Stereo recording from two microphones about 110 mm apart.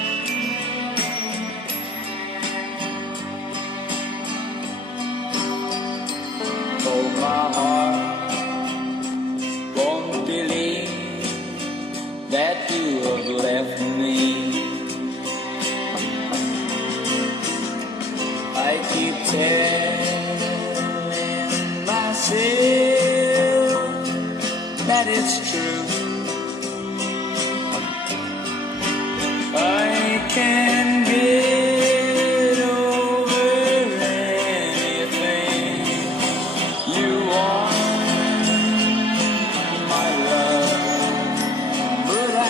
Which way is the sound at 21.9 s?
25° right (ahead or behind).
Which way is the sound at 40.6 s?
35° right (ahead or behind).